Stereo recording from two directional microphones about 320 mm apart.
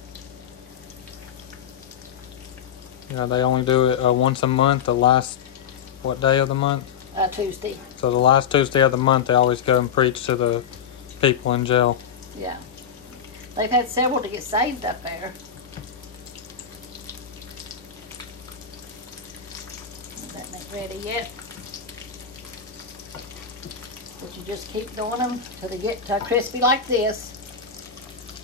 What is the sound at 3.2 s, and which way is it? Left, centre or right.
Speech, centre.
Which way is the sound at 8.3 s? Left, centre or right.
Centre.